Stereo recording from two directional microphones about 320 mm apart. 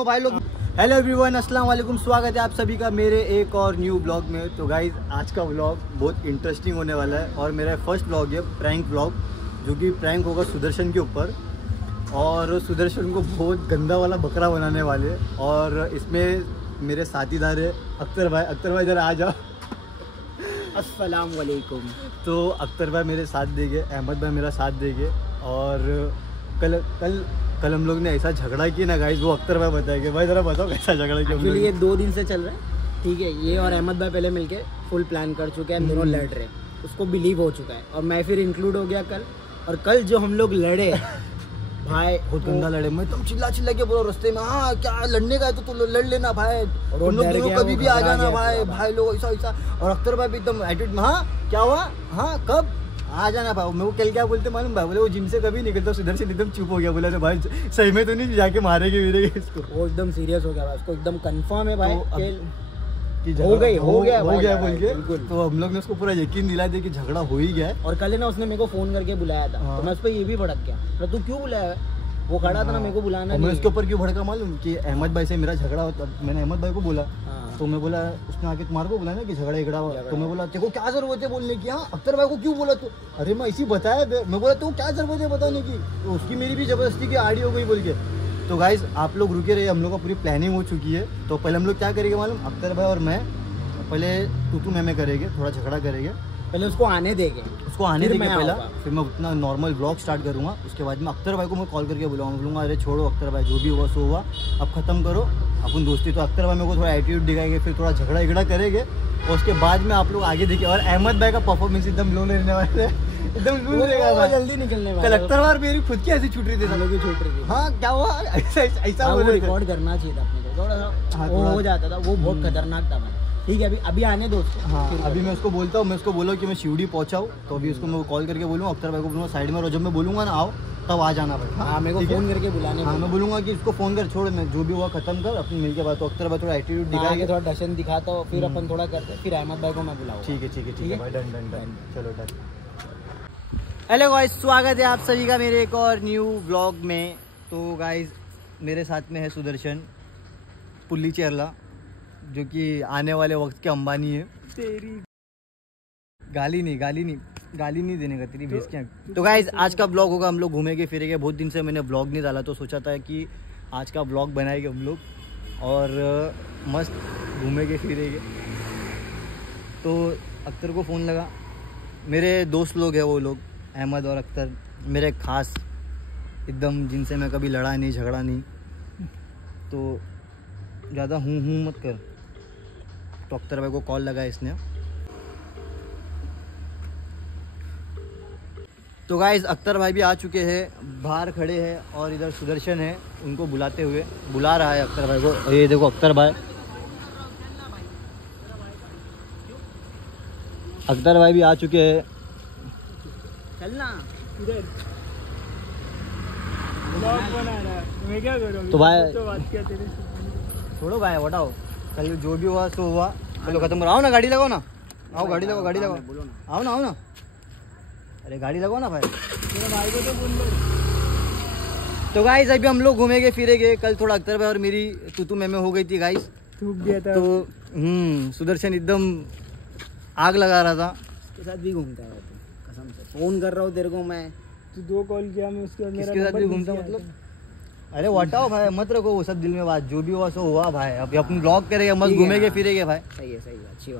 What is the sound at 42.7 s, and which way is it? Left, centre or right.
Speech, centre.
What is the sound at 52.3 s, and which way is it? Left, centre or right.
A man's voice, centre.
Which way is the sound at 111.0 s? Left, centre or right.
Centre.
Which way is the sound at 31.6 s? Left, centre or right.
Centre.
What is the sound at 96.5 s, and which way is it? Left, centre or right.
Speech, centre.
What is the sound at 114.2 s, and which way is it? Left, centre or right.
Speech, centre.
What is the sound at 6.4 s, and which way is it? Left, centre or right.
Speech, centre.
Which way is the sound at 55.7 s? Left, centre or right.
Centre.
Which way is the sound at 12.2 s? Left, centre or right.
Centre.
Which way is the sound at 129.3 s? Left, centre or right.
Centre.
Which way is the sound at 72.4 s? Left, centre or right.
Centre.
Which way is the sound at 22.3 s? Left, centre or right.
Centre.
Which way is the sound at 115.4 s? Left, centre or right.
Centre.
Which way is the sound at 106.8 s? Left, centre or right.
Centre.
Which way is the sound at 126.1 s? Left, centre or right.
Centre.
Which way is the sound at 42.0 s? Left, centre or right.
Centre.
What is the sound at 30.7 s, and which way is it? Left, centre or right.
Speech, centre.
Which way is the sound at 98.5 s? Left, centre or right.
Centre.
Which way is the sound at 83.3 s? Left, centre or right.
Centre.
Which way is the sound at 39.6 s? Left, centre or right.
Centre.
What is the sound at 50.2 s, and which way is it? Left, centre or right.
A man's voice, centre.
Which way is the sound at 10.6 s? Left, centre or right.
Centre.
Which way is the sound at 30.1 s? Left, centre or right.
Centre.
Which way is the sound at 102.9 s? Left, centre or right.
Centre.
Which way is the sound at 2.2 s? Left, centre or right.
Centre.